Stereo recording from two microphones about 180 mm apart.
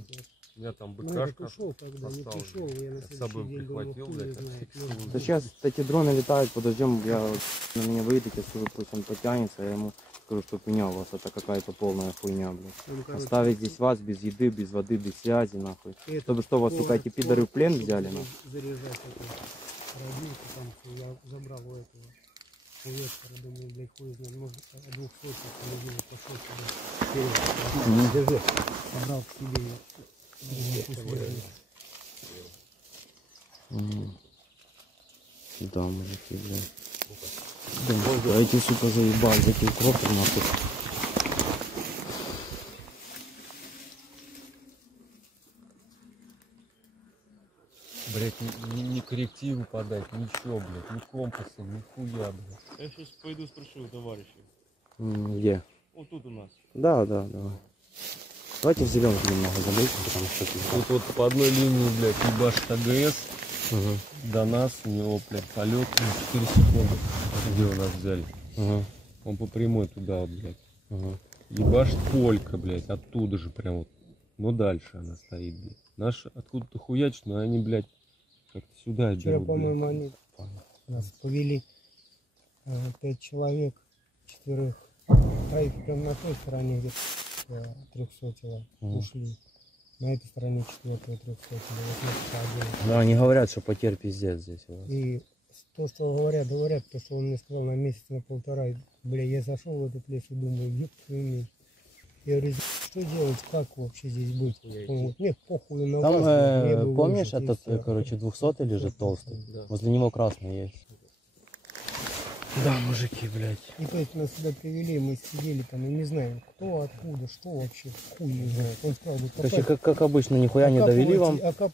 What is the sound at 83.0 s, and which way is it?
Speech, 55° left (ahead or behind).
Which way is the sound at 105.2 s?
40° left (ahead or behind).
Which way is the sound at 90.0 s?
60° left (ahead or behind).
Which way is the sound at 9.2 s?
15° left (ahead or behind).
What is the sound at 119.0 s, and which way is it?
Speech, 80° left.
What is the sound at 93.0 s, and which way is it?
Speech, 15° left (ahead or behind).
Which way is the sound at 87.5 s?
60° left (ahead or behind).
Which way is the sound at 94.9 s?
55° left (ahead or behind).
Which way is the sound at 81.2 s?
55° left (ahead or behind).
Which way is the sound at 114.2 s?
40° left (ahead or behind).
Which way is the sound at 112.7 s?
5° left (ahead or behind).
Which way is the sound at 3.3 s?
15° left (ahead or behind).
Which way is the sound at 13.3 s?
5° left (ahead or behind).